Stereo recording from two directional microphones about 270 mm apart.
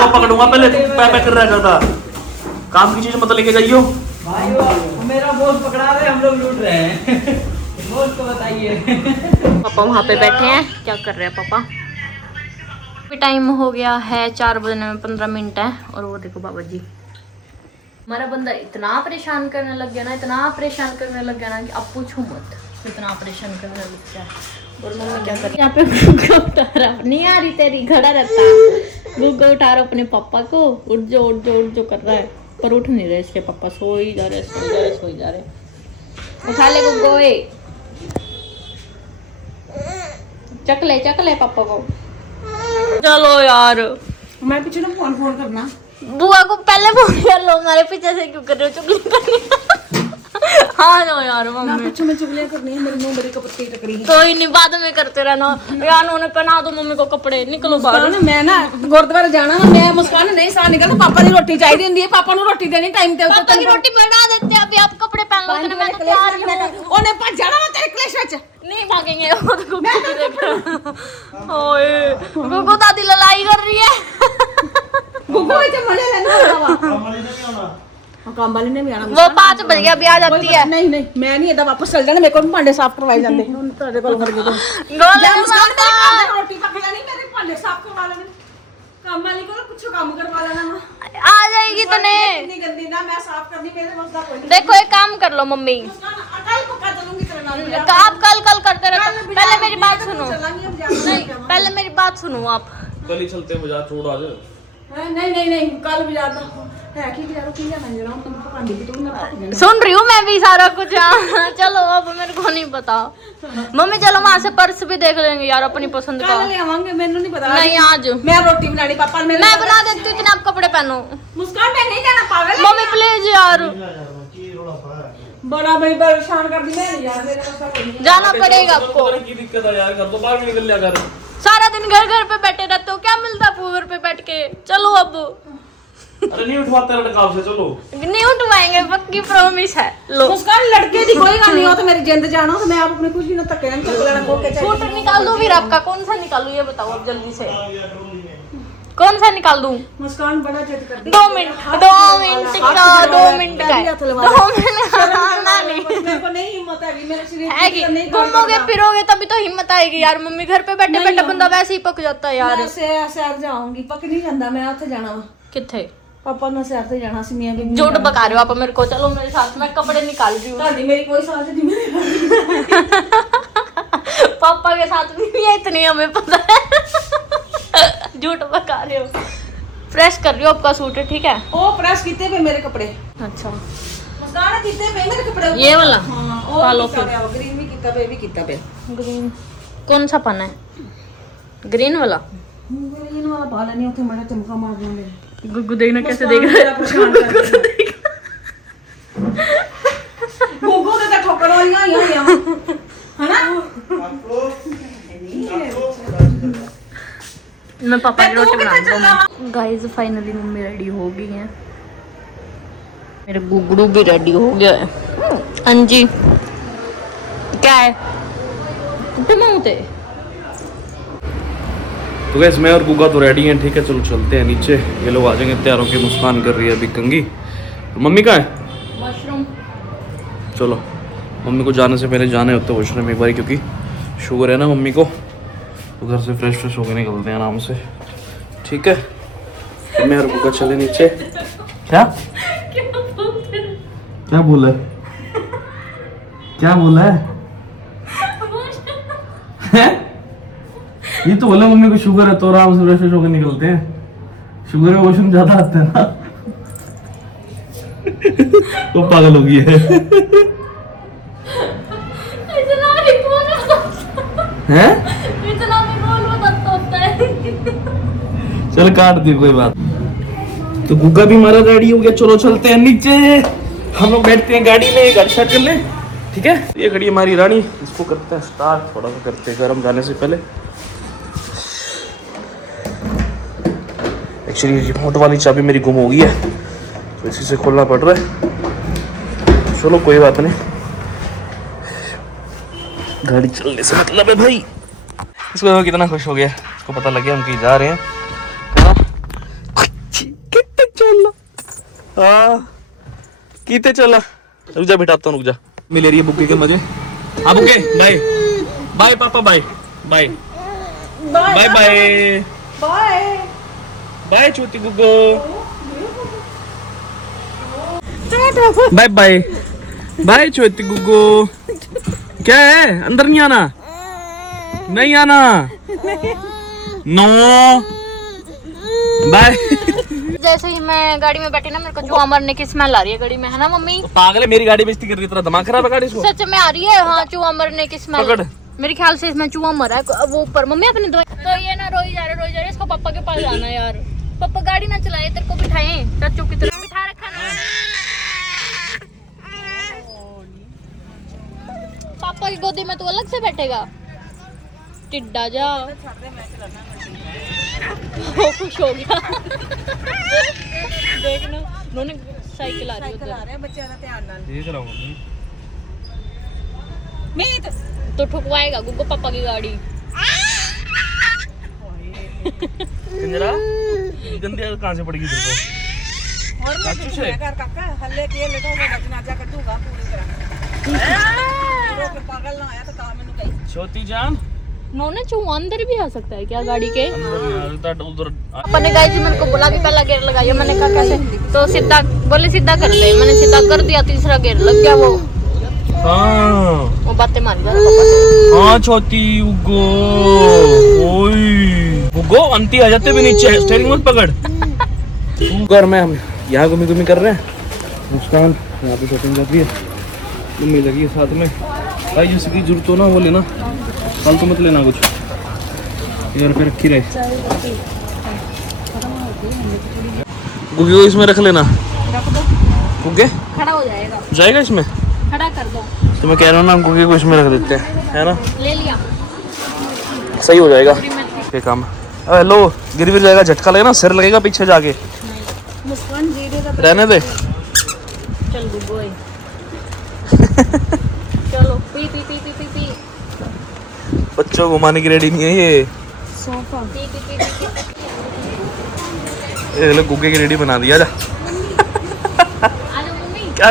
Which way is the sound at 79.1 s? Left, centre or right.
Centre.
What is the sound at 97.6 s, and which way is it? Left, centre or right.
A woman's voice, centre.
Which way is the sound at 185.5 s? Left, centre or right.
Centre.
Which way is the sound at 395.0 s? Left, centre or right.
Centre.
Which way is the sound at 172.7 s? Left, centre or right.
Centre.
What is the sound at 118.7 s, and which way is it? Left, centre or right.
A woman's voice, centre.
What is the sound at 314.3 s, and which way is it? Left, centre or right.
Speech, right.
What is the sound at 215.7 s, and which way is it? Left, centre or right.
A woman's voice, left.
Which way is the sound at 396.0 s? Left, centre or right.
Centre.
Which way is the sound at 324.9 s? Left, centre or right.
Centre.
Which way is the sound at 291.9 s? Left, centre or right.
Centre.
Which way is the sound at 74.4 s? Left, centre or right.
Centre.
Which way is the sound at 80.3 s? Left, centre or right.
Left.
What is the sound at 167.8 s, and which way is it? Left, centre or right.
A woman's voice, centre.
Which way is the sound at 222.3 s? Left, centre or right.
Centre.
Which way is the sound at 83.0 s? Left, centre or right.
Left.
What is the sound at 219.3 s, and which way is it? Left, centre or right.
A woman's voice, left.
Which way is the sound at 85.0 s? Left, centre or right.
Centre.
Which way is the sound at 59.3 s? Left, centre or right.
Centre.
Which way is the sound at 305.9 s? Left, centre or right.
Centre.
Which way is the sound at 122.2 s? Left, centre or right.
Centre.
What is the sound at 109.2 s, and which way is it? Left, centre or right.
A woman's voice, centre.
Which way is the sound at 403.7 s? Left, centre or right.
Centre.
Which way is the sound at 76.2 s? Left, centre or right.
Centre.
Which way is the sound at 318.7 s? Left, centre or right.
Centre.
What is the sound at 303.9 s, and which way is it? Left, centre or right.
Speech, left.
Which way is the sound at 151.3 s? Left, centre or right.
Centre.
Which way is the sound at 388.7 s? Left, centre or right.
Centre.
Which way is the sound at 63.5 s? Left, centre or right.
Left.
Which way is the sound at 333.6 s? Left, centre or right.
Centre.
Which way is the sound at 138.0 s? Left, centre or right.
Centre.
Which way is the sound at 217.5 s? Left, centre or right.
Left.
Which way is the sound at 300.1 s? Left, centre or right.
Left.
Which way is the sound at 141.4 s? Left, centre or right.
Centre.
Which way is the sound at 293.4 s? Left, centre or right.
Centre.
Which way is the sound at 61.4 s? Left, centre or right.
Centre.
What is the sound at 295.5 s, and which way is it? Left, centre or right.
Speech, centre.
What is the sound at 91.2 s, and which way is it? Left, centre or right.
A woman's voice, centre.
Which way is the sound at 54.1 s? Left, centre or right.
Centre.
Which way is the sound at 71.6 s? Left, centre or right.
Centre.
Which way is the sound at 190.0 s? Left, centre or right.
Centre.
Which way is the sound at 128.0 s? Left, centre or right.
Centre.